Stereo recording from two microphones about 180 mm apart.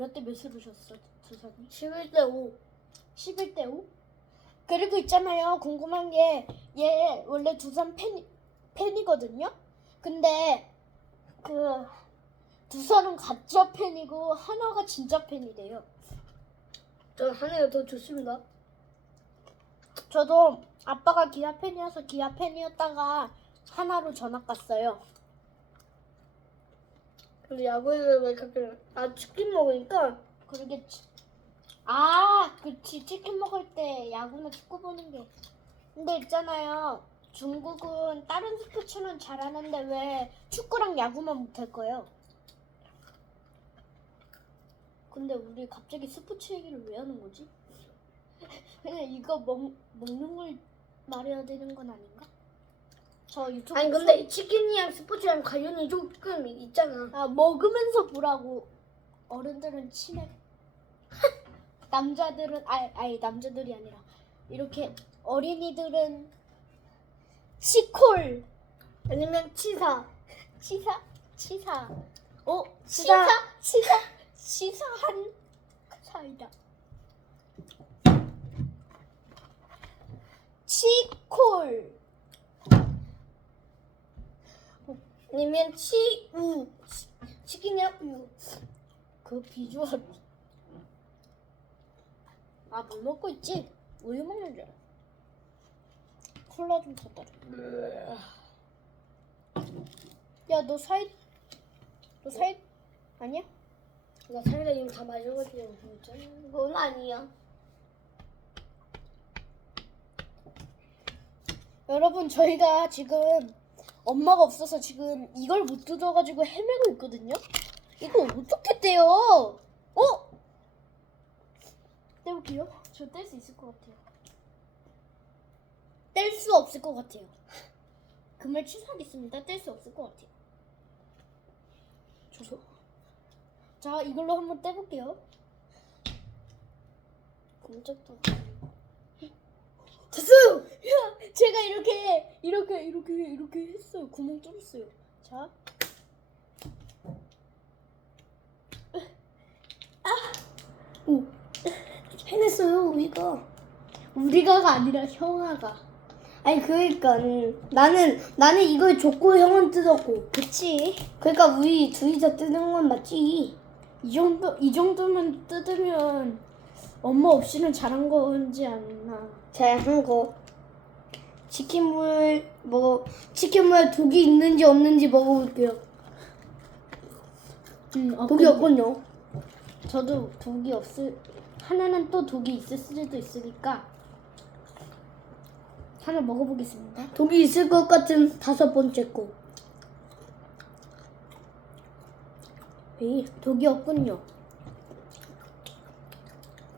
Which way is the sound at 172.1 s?
5° left (ahead or behind).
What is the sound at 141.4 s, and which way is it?
A woman's voice, 15° right (ahead or behind).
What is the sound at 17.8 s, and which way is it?
Speech, 5° left (ahead or behind).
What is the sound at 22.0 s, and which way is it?
A woman's voice, 10° right (ahead or behind).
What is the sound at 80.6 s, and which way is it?
A child's voice, 10° right (ahead or behind).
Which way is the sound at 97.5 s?
10° left (ahead or behind).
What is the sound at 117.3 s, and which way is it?
A woman's voice, 20° right (ahead or behind).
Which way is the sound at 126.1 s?
20° right (ahead or behind).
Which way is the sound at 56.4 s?
5° left (ahead or behind).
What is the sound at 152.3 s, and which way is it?
A woman's voice, 10° left (ahead or behind).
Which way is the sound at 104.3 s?
20° left (ahead or behind).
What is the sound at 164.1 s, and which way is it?
A woman's voice, 20° right (ahead or behind).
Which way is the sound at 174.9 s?
15° left (ahead or behind).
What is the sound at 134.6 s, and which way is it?
A woman's voice, 15° right (ahead or behind).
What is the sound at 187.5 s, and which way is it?
A woman's voice, 15° left (ahead or behind).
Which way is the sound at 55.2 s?
20° left (ahead or behind).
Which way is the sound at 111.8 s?
15° right (ahead or behind).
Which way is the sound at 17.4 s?
25° left (ahead or behind).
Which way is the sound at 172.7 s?
20° left (ahead or behind).